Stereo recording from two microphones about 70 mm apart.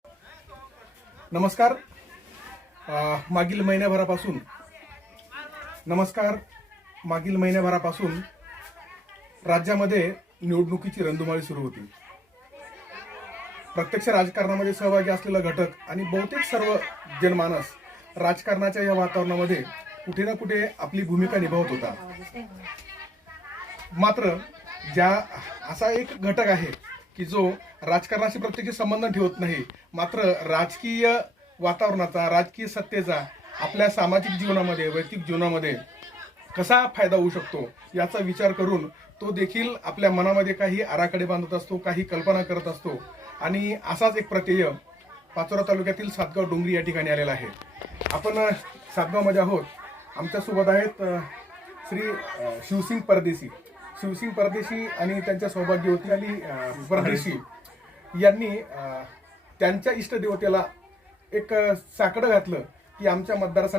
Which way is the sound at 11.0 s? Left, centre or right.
Right.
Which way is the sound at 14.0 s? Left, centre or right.
Right.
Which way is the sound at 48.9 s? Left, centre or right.
Right.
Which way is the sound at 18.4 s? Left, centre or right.
Right.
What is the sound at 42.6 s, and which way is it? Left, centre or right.
Speech, right.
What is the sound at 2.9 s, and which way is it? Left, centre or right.
Speech, right.